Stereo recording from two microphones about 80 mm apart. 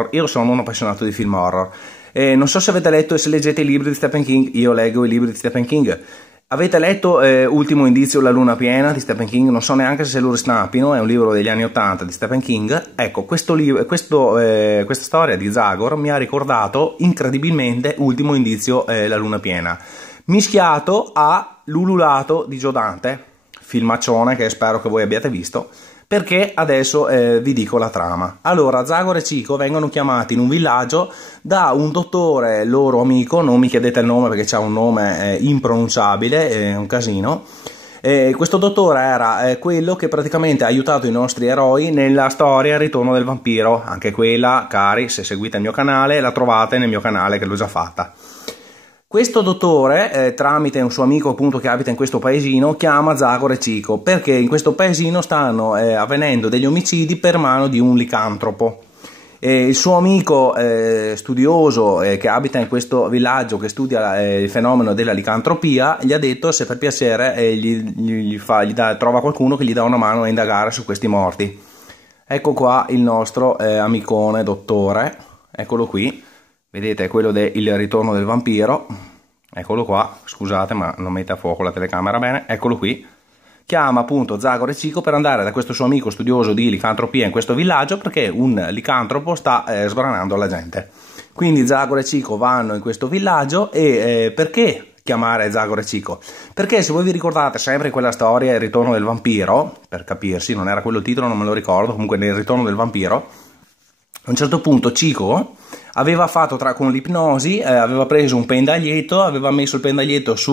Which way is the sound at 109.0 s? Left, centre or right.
Left.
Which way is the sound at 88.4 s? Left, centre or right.
Left.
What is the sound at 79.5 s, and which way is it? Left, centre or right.
Speech, left.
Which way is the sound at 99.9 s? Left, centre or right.
Left.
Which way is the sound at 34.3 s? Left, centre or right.
Left.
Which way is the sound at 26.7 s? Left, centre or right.
Left.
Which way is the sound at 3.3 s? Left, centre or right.
Left.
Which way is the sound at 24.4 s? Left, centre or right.
Left.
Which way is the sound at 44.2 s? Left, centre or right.
Left.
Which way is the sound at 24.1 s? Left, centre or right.
Left.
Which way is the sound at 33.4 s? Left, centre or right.
Centre.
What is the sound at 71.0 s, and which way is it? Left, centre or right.
Speech, left.